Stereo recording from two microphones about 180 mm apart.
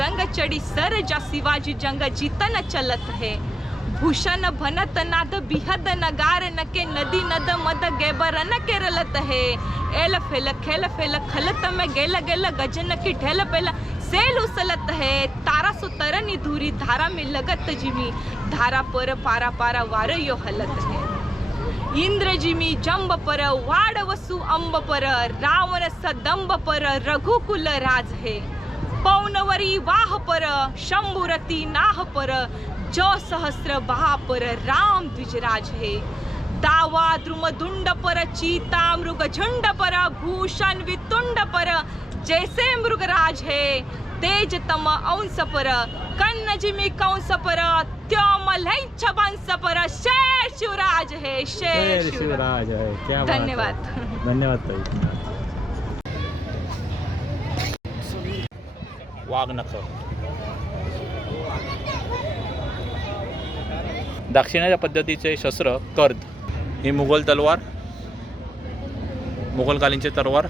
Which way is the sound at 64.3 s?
10° left (ahead or behind).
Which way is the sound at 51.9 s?
20° left (ahead or behind).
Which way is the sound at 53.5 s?
Centre (ahead or behind).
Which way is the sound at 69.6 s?
Centre (ahead or behind).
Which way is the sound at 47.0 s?
Centre (ahead or behind).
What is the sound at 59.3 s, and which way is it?
Speech, 5° right (ahead or behind).